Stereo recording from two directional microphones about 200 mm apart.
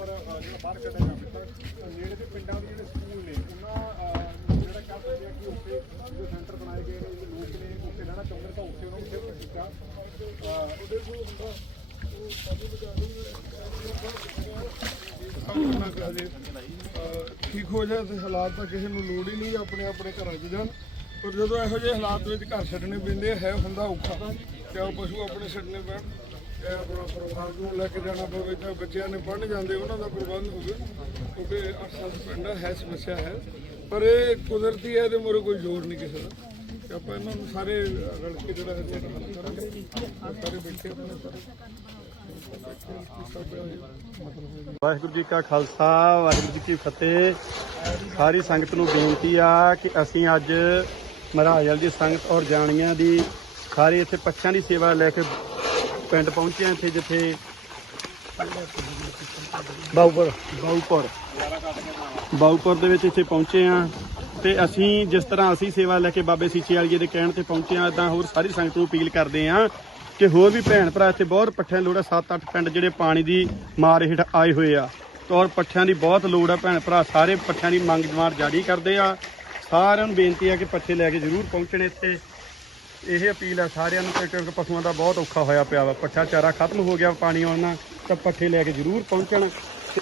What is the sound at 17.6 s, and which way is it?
Speech, 10° left (ahead or behind).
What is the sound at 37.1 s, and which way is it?
Speech, 5° right (ahead or behind).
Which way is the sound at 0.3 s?
50° right (ahead or behind).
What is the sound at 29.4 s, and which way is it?
Speech, 5° right (ahead or behind).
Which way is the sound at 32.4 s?
Centre (ahead or behind).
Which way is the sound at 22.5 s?
5° left (ahead or behind).